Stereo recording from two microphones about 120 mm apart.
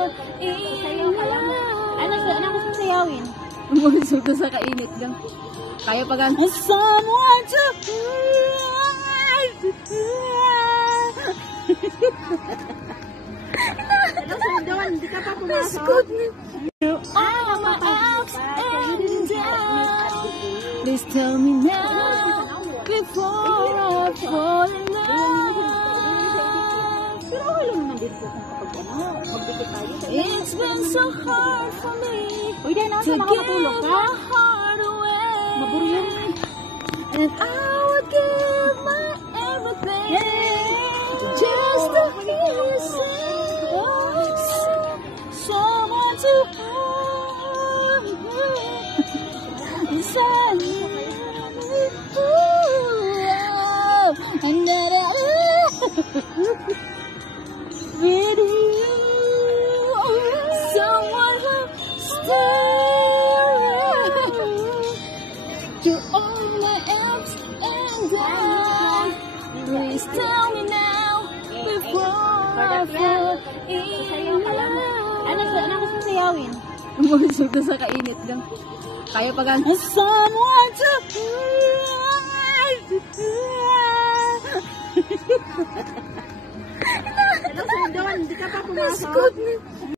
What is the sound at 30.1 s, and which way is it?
Music, 55° right (ahead or behind).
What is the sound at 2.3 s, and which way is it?
Music, 60° right (ahead or behind).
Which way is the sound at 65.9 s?
45° right (ahead or behind).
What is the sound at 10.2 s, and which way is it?
Cat, 20° right (ahead or behind).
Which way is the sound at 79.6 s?
40° right (ahead or behind).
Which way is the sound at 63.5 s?
55° right (ahead or behind).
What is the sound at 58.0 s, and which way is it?
Music, 35° right (ahead or behind).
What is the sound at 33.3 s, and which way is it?
Music, 55° right (ahead or behind).